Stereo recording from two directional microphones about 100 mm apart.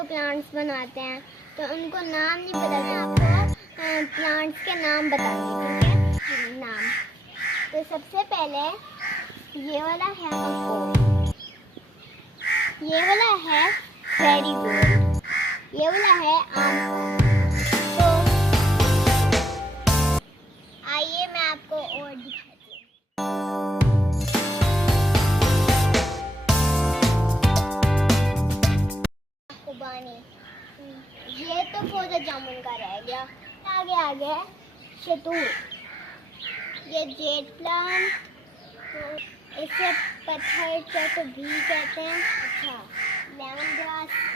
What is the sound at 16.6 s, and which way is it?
Music, centre (ahead or behind).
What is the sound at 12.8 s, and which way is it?
A child's voice, 35° left (ahead or behind).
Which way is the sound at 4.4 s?
30° left (ahead or behind).